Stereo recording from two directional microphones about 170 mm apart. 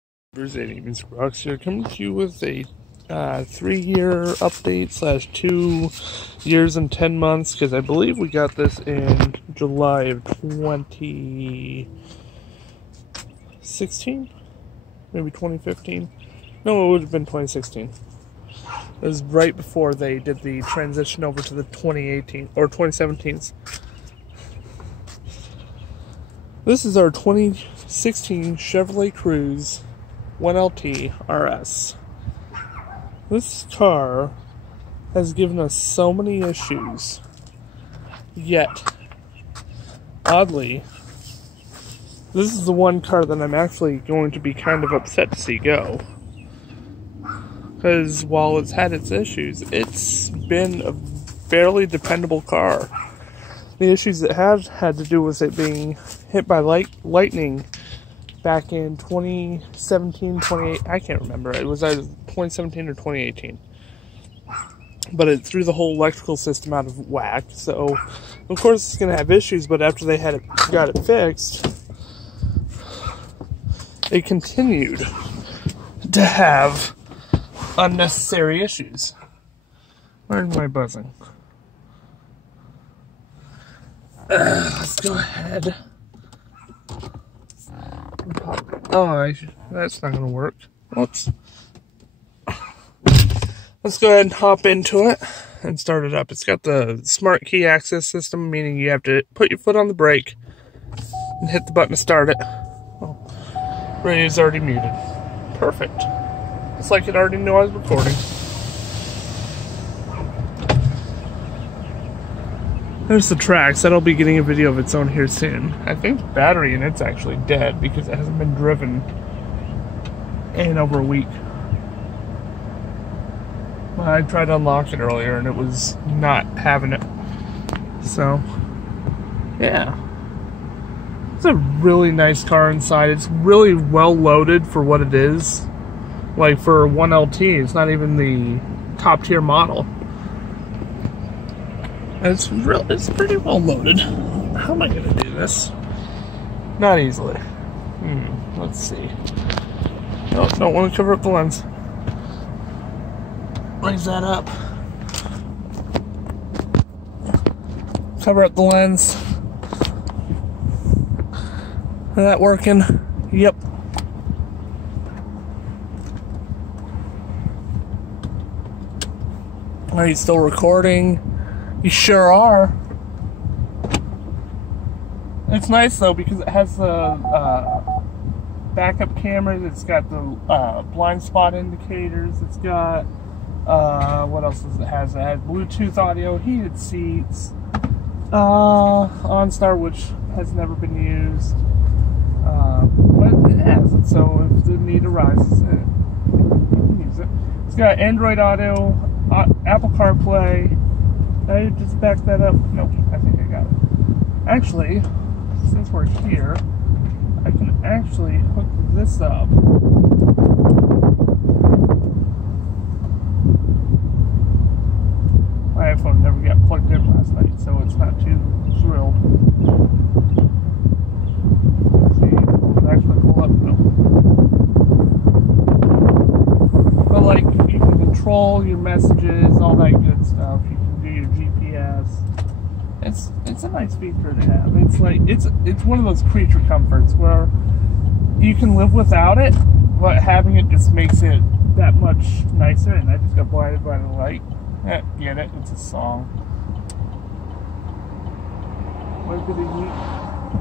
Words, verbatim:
Mister Rocks here, coming to you with a uh, three-year update slash two years and ten months, because I believe we got this in July of twenty sixteen, maybe twenty fifteen. No, it would have been twenty sixteen. It was right before they did the transition over to the twenty eighteen or twenty seventeens. This is our twenty sixteen Chevrolet Cruze one L T R S. This car has given us so many issues, yet, oddly, this is the one car that I'm actually going to be kind of upset to see go. Because while it's had its issues, it's been a fairly dependable car. The issues it had had to do with it being hit by light, lightning back in twenty seventeen, twenty eighteen, I can't remember. It was either twenty seventeen or twenty eighteen. But it threw the whole electrical system out of whack. So, of course, it's going to have issues, but after they had it, got it fixed, they continued to have unnecessary issues. Where's my buzzing? Uh, let's go ahead. Oh, I, that's not going to work. Whoops. Let's go ahead and hop into it and start it up. It's got the smart key access system, meaning you have to put your foot on the brake and hit the button to start it. Oh, radio's already muted. Perfect. It's like it already knew I was recording. There's the tracks. That'll be getting a video of its own here soon. I think the battery in it's actually dead because it hasn't been driven in over a week. Well, I tried to unlock it earlier and it was not having it. So, yeah. It's a really nice car inside. It's really well loaded for what it is. Like for one L T, it's not even the top tier model. It's real. It's pretty well loaded. How am I going to do this? Not easily. Hmm. Let's see. No, don't want to cover up the lens. Raise that up. Cover up the lens. Is that working? Yep. Are you still recording? You sure are. It's nice though because it has the uh, backup cameras. It's got the uh, blind spot indicators. It's got uh, what else does it have? It has Bluetooth audio, heated seats, uh, OnStar, which has never been used, uh, but it has it. So if the need arises, it, you can use it. It's got Android Auto, uh, Apple CarPlay. I just back that up. Nope, I think I got it. Actually, since we're here, I can actually hook this up. My iPhone never got plugged in last night, so it's not too thrilled. Let's see, does it actually pull up? No. But like, you can control your messages, all that good stuff. You can do your G P S. It's it's a nice feature to have. It's like it's it's one of those creature comforts where you can live without it, but having it just makes it that much nicer. And I just got blinded by the light. Eh, get it? It's a song. What did it eat?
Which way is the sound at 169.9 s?
70° left (ahead or behind).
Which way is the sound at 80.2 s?
15° right (ahead or behind).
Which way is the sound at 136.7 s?
25° right (ahead or behind).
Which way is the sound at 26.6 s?
55° left (ahead or behind).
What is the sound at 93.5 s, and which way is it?
Speech, 20° left (ahead or behind).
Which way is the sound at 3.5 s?
15° left (ahead or behind).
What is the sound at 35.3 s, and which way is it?
Speech, 30° left (ahead or behind).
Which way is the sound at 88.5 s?
10° left (ahead or behind).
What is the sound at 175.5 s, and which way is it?
Speech, 65° left (ahead or behind).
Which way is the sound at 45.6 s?
5° right (ahead or behind).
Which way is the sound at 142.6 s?
Centre (ahead or behind).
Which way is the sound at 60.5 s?
10° left (ahead or behind).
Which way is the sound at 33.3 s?
30° left (ahead or behind).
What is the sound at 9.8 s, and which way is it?
Speech, 25° left (ahead or behind).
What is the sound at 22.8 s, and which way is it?
Speech, 65° left (ahead or behind).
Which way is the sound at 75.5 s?
15° left (ahead or behind).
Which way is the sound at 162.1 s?
75° left (ahead or behind).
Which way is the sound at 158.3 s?
75° left (ahead or behind).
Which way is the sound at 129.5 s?
25° right (ahead or behind).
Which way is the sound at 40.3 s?
30° left (ahead or behind).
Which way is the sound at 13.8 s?
40° left (ahead or behind).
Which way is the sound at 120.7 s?
10° left (ahead or behind).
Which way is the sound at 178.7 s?
55° left (ahead or behind).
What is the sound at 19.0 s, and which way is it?
Speech, 55° left (ahead or behind).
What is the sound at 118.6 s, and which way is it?
Speech, 10° left (ahead or behind).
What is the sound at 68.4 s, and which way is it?
Speech, 10° left (ahead or behind).